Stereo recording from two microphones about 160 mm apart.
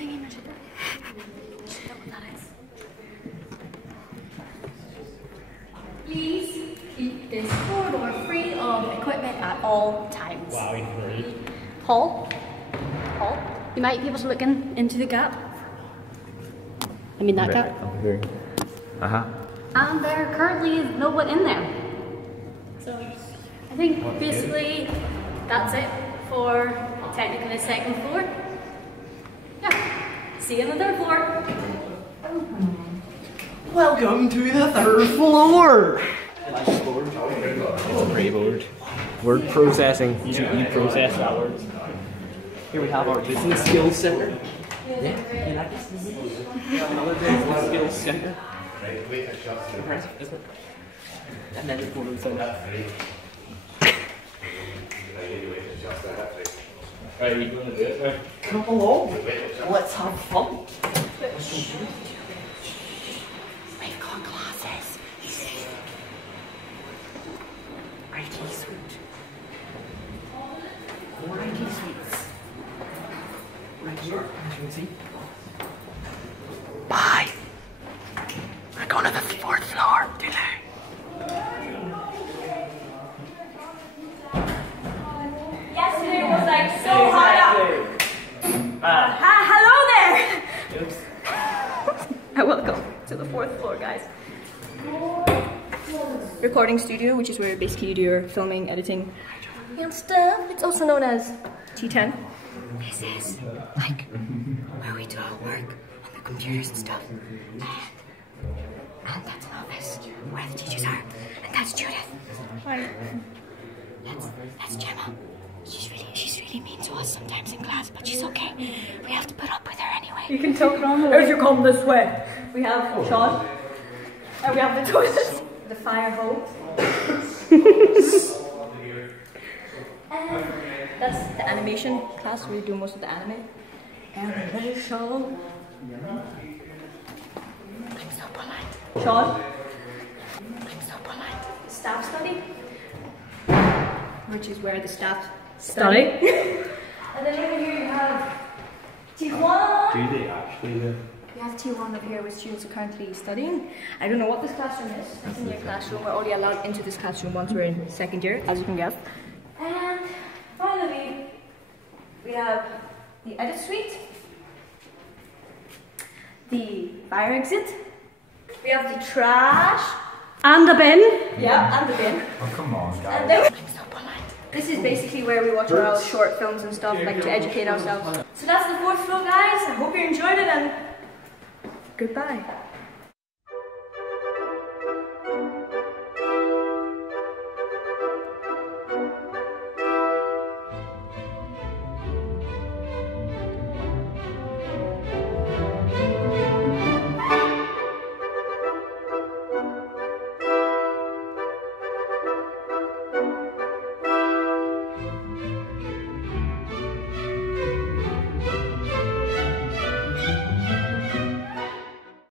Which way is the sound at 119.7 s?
15° right (ahead or behind).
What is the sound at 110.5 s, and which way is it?
Speech, 45° left (ahead or behind).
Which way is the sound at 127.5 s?
15° right (ahead or behind).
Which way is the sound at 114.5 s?
40° right (ahead or behind).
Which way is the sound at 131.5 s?
70° right (ahead or behind).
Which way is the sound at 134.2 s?
20° right (ahead or behind).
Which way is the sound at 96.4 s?
70° right (ahead or behind).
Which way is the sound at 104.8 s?
65° right (ahead or behind).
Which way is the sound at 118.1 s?
40° right (ahead or behind).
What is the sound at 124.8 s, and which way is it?
A man's voice, 10° right (ahead or behind).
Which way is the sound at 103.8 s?
20° right (ahead or behind).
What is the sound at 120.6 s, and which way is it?
A man's voice, 10° right (ahead or behind).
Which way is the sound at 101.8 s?
45° left (ahead or behind).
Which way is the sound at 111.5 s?
70° left (ahead or behind).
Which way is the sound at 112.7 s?
45° right (ahead or behind).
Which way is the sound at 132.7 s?
35° right (ahead or behind).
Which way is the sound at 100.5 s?
25° right (ahead or behind).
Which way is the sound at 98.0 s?
30° right (ahead or behind).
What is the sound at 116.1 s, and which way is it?
Speech, 50° right (ahead or behind).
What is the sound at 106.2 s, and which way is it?
Speech, 75° right (ahead or behind).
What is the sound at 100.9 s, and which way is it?
A woman's voice, centre (ahead or behind).